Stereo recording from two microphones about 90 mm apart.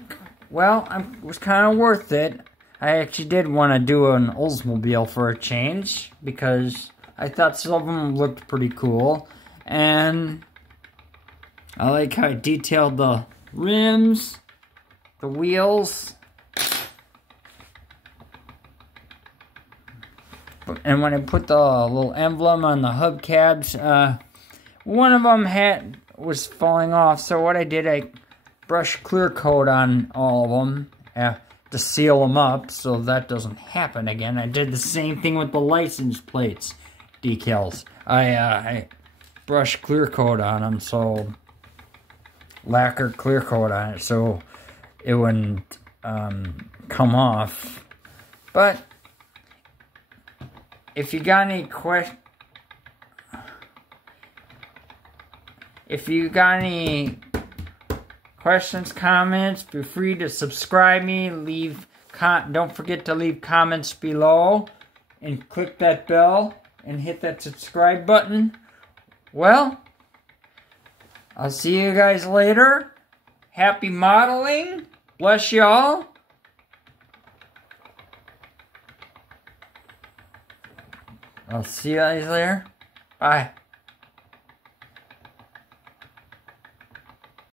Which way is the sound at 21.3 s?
45° left (ahead or behind).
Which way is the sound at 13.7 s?
70° left (ahead or behind).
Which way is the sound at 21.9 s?
60° left (ahead or behind).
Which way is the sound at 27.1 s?
25° right (ahead or behind).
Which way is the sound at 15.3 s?
20° left (ahead or behind).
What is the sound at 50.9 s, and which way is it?
Speech, 10° left (ahead or behind).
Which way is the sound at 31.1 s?
35° left (ahead or behind).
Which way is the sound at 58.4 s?
20° right (ahead or behind).